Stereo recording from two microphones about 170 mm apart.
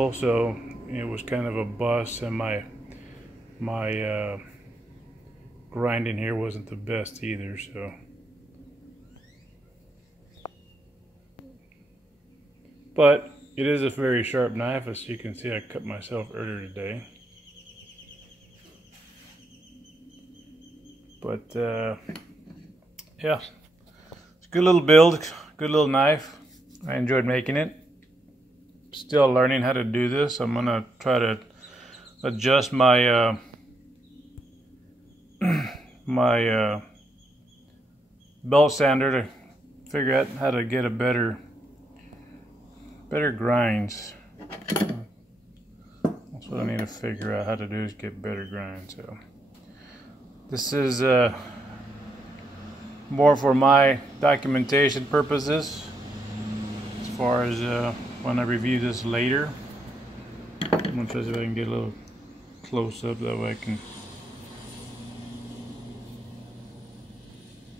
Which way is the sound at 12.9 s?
5° right (ahead or behind).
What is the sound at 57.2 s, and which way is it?
Speech, centre (ahead or behind).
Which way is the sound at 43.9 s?
20° left (ahead or behind).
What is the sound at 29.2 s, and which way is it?
Speech, centre (ahead or behind).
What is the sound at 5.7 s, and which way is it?
Speech, 5° right (ahead or behind).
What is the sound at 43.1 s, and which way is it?
Speech, 10° left (ahead or behind).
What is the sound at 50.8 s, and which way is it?
Speech, centre (ahead or behind).